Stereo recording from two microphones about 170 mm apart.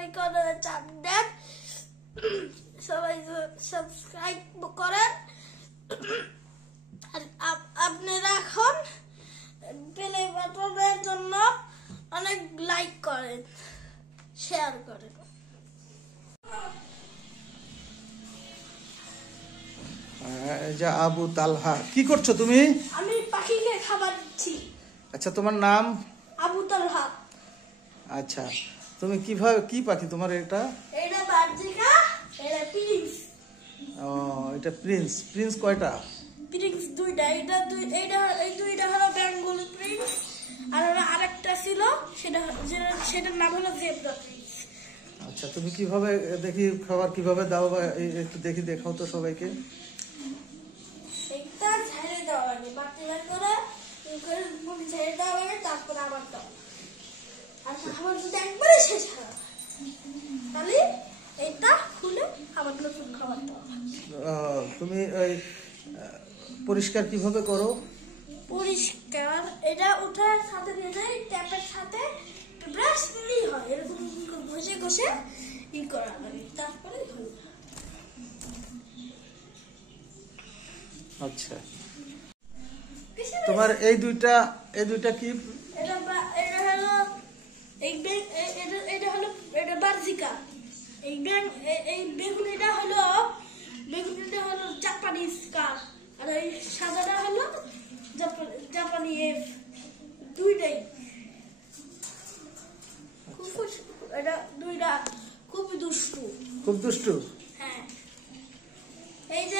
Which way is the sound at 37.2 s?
90° left.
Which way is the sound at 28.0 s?
5° right (ahead or behind).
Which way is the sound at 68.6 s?
75° left (ahead or behind).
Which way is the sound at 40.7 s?
80° left.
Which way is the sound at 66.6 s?
Centre (ahead or behind).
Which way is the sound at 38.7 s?
60° left (ahead or behind).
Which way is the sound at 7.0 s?
5° left (ahead or behind).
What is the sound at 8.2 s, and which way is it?
A woman's voice, 5° left (ahead or behind).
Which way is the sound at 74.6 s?
75° left (ahead or behind).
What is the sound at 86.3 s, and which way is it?
Music, 90° left.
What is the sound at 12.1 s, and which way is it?
A woman's voice, centre (ahead or behind).